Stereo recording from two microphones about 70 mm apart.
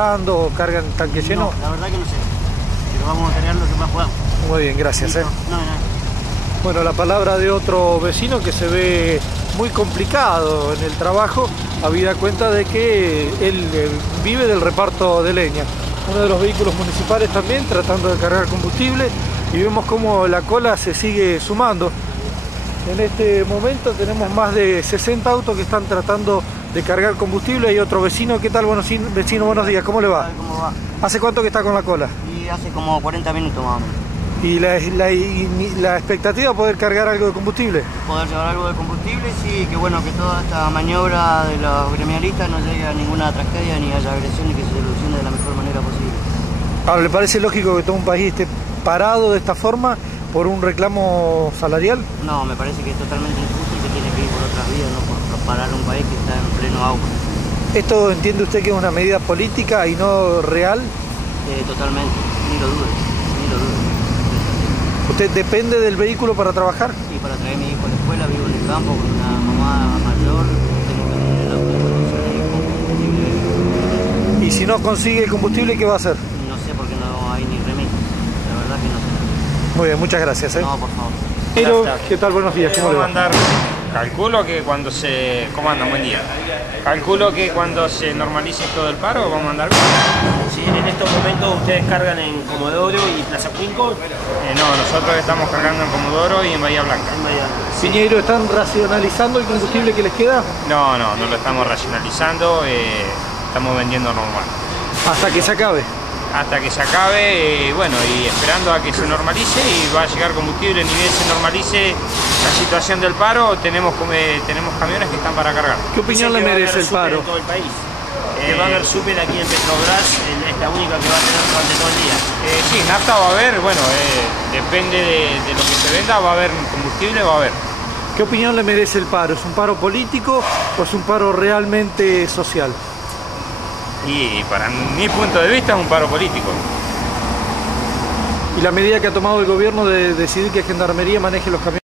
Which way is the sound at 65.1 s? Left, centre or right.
Right.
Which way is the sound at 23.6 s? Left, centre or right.
Right.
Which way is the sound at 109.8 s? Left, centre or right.
Centre.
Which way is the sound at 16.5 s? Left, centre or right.
Centre.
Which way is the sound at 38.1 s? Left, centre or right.
Centre.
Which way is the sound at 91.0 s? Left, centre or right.
Right.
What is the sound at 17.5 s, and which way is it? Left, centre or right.
Speech, right.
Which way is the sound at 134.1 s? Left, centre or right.
Centre.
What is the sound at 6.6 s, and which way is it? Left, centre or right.
Speech, right.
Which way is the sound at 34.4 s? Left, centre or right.
Right.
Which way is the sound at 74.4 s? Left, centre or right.
Right.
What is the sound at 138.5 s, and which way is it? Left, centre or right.
Speech, right.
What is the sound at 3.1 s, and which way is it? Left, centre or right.
Speech, centre.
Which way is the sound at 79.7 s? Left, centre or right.
Right.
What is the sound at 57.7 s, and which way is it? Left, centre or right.
Speech, right.